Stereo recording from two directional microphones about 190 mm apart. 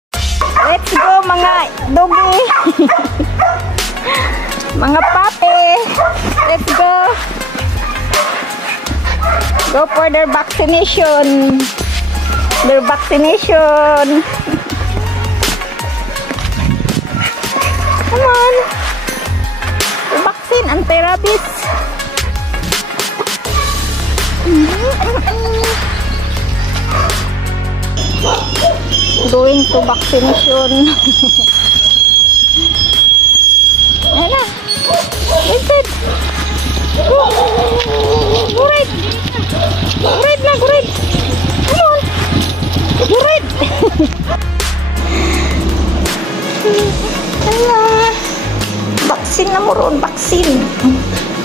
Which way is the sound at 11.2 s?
Centre (ahead or behind).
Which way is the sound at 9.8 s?
20° left (ahead or behind).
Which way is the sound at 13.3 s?
15° left (ahead or behind).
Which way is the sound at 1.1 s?
10° left (ahead or behind).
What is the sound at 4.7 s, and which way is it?
Speech, 15° left (ahead or behind).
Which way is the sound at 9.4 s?
Centre (ahead or behind).